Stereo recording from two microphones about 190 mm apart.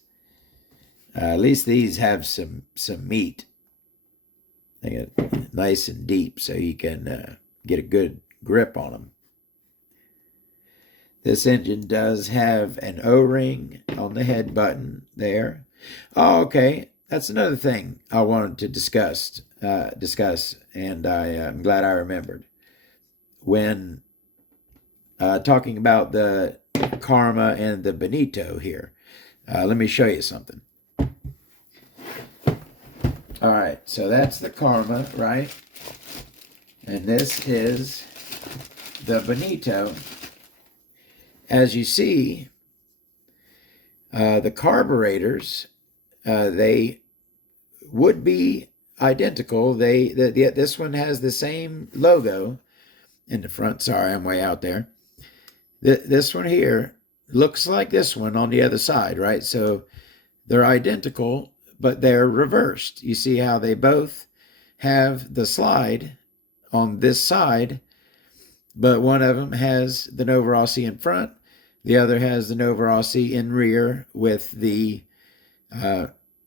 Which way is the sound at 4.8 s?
65° left (ahead or behind).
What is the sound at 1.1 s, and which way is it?
Speech, 65° left (ahead or behind).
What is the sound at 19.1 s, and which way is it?
Speech, 60° left (ahead or behind).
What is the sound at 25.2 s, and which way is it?
Speech, 60° left (ahead or behind).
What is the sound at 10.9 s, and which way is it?
Speech, 65° left (ahead or behind).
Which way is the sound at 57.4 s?
50° left (ahead or behind).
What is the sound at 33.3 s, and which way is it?
Speech, 60° left (ahead or behind).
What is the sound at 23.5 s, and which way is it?
Speech, 65° left (ahead or behind).